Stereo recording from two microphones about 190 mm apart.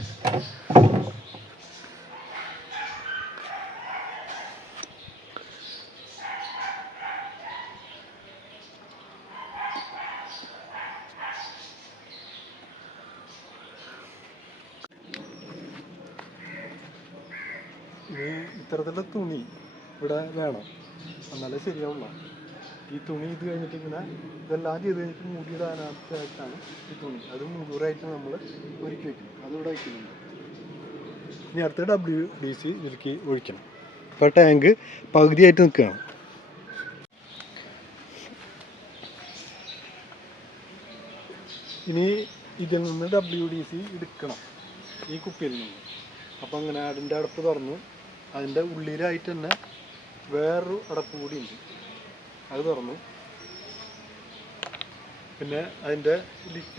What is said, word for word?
ഇത്തരത്തിലുള്ള തുണി ഇവിടെ വേണം, എന്നാലേ ശരിയാവുള്ളൂ. ഈ തുണി ഇത് കഴിഞ്ഞിട്ട് ഇങ്ങനെ ഇതെല്ലാം ചെയ്ത് കഴിഞ്ഞിട്ട് മുടിയുടെ അതിനകത്തായിട്ടാണ് ഈ തുണി, അത് മുഴുവനായിട്ട് നമ്മൾ ഒരുക്കി വയ്ക്കും. അതിവിടെ വയ്ക്കുന്നുണ്ട്. ഇനി അടുത്ത ഡബ്ല്യു ഡി സി ഇതിലേക്ക് ഒഴിക്കണം. ഇപ്പോൾ ടാങ്ക് പകുതിയായിട്ട് നിൽക്കുകയാണ്. ഇനി ഇതിൽ നിന്ന് ഡബ്ല്യു ഡി സി എടുക്കണം ഈ കുപ്പിയിൽ നിന്ന്. അപ്പം അങ്ങനെ അതിൻ്റെ അടപ്പ് തുറന്നു, അതിൻ്റെ ഉള്ളിലായിട്ട് തന്നെ വേറൊരു അടപ്പ് കൂടി ഉണ്ട്, അത് തുറന്നു. പിന്നെ അതിൻ്റെ ലിക്വിഡ്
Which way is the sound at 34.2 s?
40° left (ahead or behind).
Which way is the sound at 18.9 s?
15° left (ahead or behind).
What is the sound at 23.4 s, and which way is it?
Speech, centre (ahead or behind).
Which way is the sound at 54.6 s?
10° left (ahead or behind).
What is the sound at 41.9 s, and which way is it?
Speech, 25° left (ahead or behind).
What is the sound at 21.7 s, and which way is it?
Speech, 15° left (ahead or behind).